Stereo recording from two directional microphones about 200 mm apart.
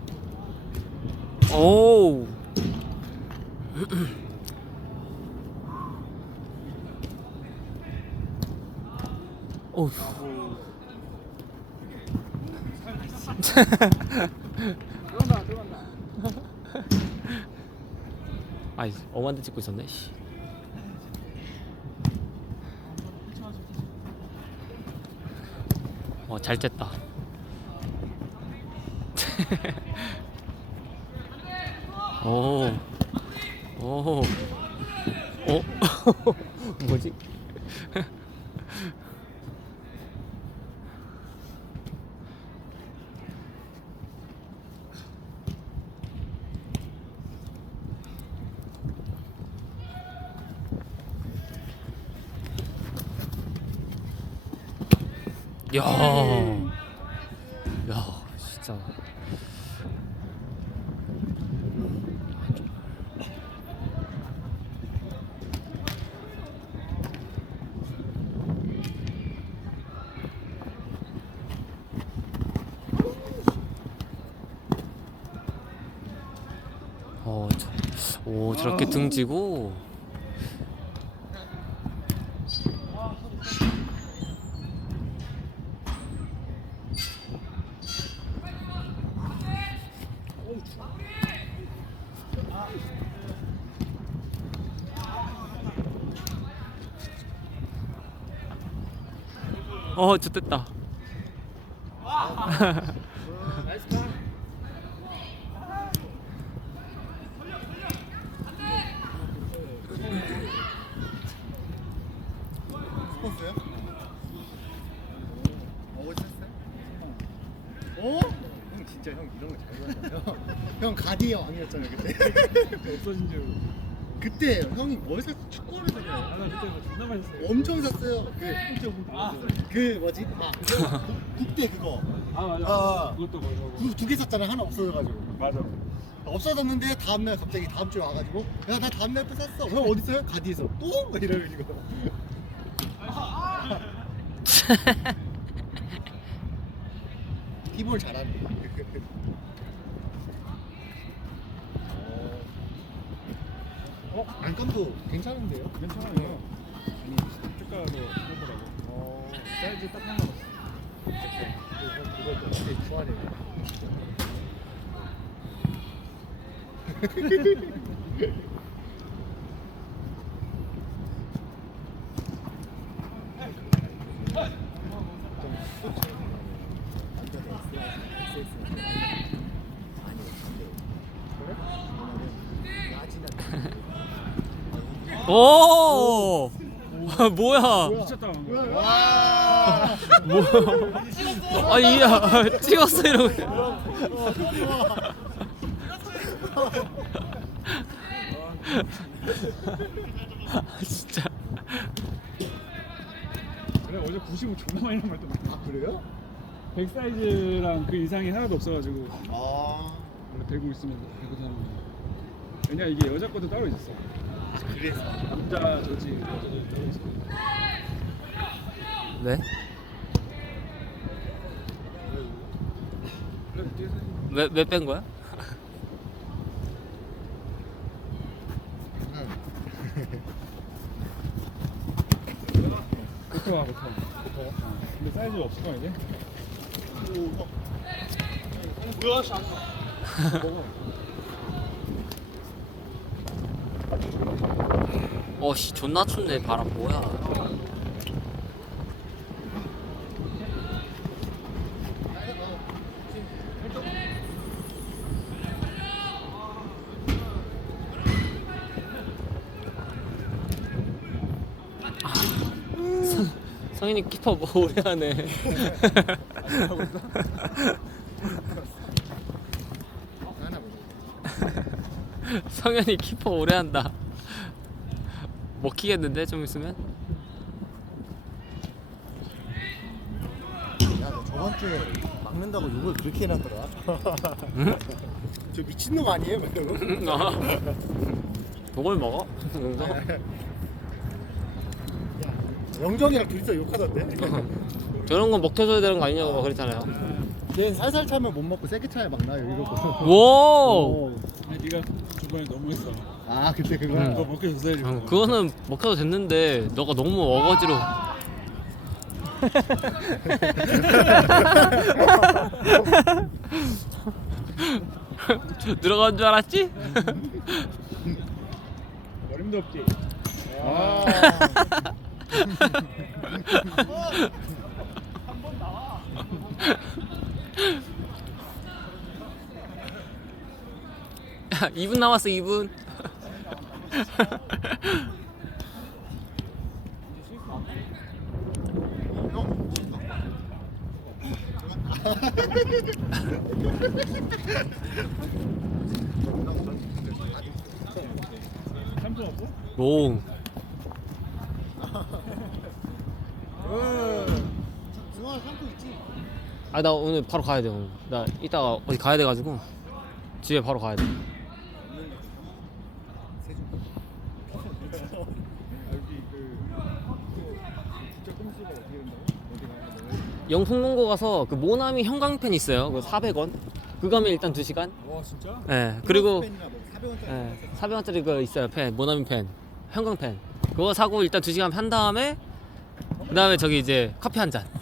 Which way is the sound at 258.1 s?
50° right (ahead or behind).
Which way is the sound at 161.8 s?
50° left (ahead or behind).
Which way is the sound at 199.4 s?
20° left (ahead or behind).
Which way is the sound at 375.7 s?
15° right (ahead or behind).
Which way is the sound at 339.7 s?
5° left (ahead or behind).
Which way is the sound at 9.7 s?
25° right (ahead or behind).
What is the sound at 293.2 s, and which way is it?
Speech, 45° left (ahead or behind).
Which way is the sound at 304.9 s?
Centre (ahead or behind).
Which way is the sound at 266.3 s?
15° right (ahead or behind).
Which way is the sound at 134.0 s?
35° left (ahead or behind).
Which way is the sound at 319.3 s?
50° left (ahead or behind).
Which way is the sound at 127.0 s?
50° left (ahead or behind).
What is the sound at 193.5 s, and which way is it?
Speech, 35° left (ahead or behind).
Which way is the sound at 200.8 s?
Centre (ahead or behind).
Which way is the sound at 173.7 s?
15° right (ahead or behind).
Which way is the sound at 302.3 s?
30° left (ahead or behind).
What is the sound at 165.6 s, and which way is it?
Basketball bounce, 10° left (ahead or behind).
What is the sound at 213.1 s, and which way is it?
Speech, 55° left (ahead or behind).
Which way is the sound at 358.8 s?
15° right (ahead or behind).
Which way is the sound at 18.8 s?
5° right (ahead or behind).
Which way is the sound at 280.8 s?
35° right (ahead or behind).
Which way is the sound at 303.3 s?
50° left (ahead or behind).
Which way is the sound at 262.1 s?
25° right (ahead or behind).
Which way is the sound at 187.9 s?
50° left (ahead or behind).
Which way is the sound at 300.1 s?
5° right (ahead or behind).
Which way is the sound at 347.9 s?
50° left (ahead or behind).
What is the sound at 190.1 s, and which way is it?
Snicker, 55° left (ahead or behind).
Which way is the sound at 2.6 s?
30° right (ahead or behind).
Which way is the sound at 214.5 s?
35° left (ahead or behind).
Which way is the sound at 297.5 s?
30° left (ahead or behind).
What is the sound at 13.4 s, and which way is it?
Speech, 20° right (ahead or behind).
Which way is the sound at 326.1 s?
Centre (ahead or behind).